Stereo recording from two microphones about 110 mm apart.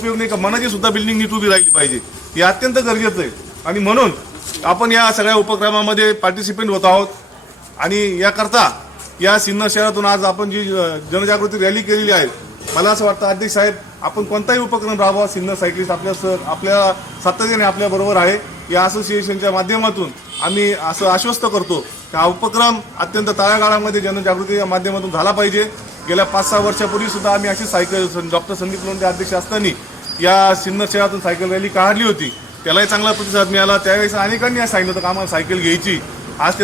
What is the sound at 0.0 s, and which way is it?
A man's voice, 5° left (ahead or behind).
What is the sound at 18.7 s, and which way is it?
A man's voice, 25° left (ahead or behind).